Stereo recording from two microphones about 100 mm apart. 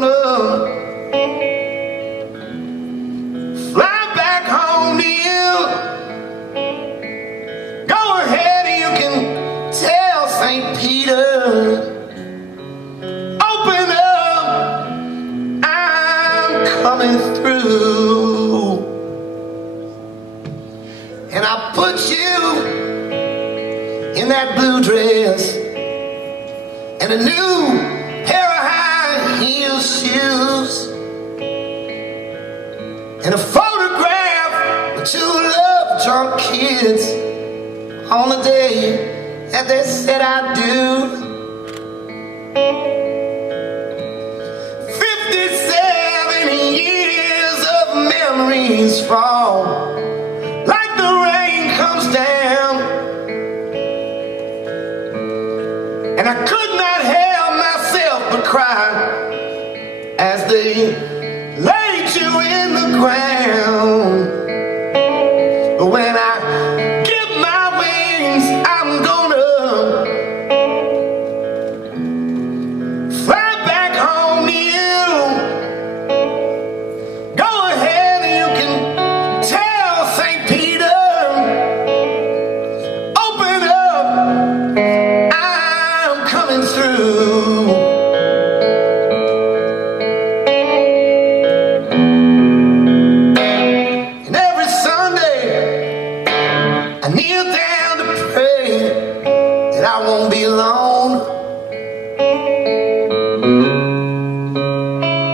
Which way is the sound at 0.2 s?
30° right (ahead or behind).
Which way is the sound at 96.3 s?
25° right (ahead or behind).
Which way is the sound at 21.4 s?
25° right (ahead or behind).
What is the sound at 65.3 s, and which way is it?
Music, 30° right (ahead or behind).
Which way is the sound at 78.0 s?
25° right (ahead or behind).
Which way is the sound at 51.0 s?
30° right (ahead or behind).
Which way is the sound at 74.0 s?
25° right (ahead or behind).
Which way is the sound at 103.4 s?
25° right (ahead or behind).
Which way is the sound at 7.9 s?
30° right (ahead or behind).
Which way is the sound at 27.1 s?
30° right (ahead or behind).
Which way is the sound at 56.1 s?
25° right (ahead or behind).